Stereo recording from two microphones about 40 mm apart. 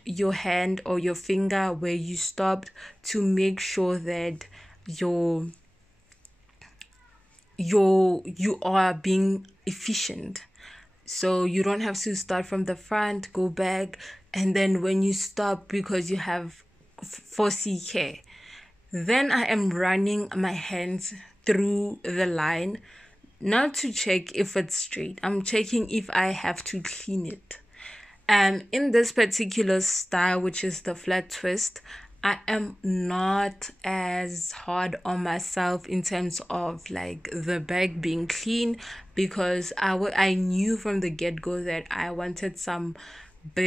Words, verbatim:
your hand or your finger where you stopped to make sure that your your you are being efficient. So you don't have to start from the front, go back, and then when you stop because you have four C K, then I am running my hands through the line, not to check if it's straight. I'm checking if I have to clean it. Um, in this particular style, which is the flat twist, I am not as hard on myself in terms of like the bag being clean, because I, w- I knew from the get-go that I wanted some big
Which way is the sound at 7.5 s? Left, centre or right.
Centre.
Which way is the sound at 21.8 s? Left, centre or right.
Centre.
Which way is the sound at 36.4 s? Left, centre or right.
Left.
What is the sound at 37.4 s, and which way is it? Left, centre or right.
Speech, centre.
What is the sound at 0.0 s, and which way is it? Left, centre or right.
Speech, centre.